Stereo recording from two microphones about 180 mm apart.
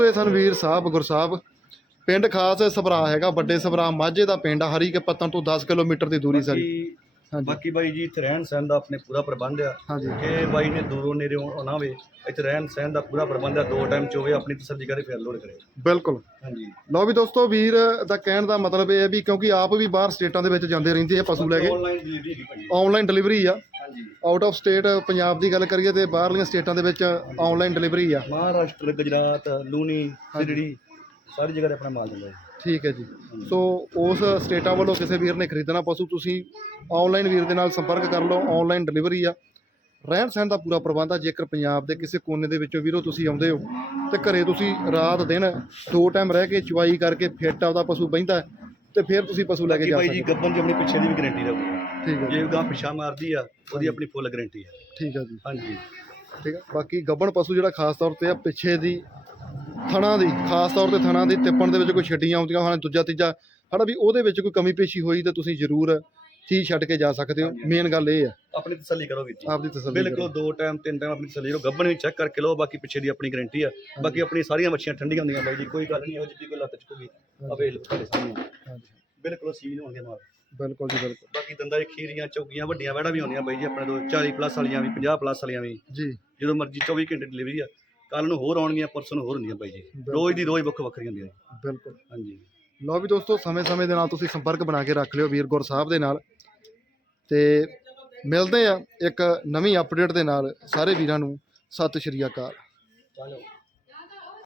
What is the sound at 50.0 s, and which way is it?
Speech, 60° left (ahead or behind).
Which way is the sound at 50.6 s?
30° left (ahead or behind).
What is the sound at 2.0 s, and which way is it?
Speech, centre (ahead or behind).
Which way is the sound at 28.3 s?
55° left (ahead or behind).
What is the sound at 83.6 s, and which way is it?
A man's voice, 5° right (ahead or behind).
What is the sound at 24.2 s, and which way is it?
Speech, 20° right (ahead or behind).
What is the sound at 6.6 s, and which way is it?
Speech, 60° left (ahead or behind).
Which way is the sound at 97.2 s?
5° right (ahead or behind).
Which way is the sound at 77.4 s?
5° right (ahead or behind).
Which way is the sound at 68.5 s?
30° left (ahead or behind).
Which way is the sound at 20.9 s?
15° right (ahead or behind).